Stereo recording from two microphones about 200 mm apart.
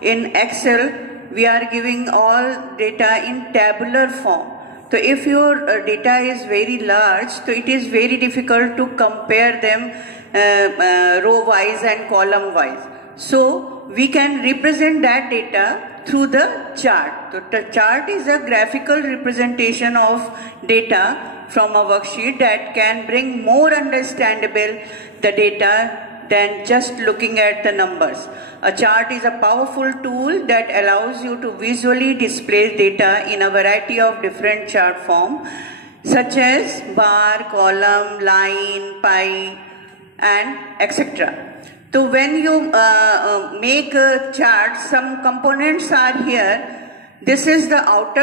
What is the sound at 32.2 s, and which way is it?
A man's voice, 55° right (ahead or behind).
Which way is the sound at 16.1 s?
55° right (ahead or behind).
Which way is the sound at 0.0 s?
55° right (ahead or behind).